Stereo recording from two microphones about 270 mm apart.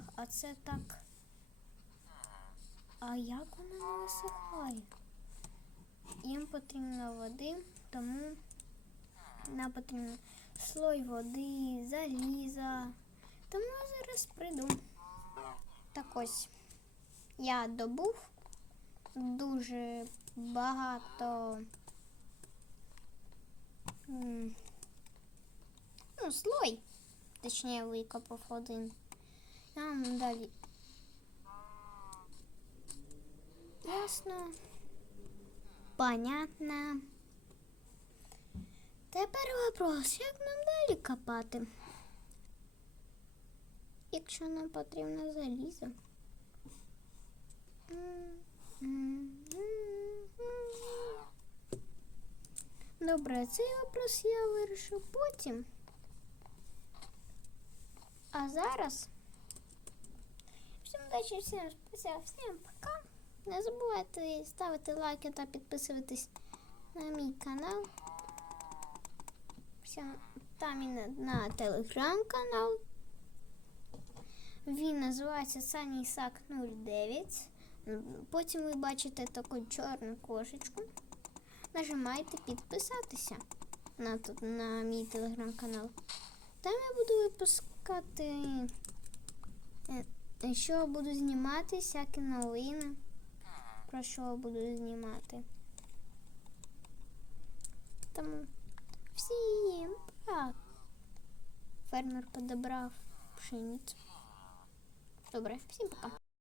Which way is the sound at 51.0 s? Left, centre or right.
Left.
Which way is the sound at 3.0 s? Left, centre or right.
Centre.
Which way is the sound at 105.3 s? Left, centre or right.
Centre.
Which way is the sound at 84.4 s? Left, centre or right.
Centre.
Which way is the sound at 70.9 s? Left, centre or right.
Centre.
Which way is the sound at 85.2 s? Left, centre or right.
Centre.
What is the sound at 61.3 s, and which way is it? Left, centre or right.
A woman's voice, centre.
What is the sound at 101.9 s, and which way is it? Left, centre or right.
A woman's voice, centre.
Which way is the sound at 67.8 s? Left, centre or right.
Left.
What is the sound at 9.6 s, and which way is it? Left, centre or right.
Speech, centre.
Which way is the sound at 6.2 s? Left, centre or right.
Centre.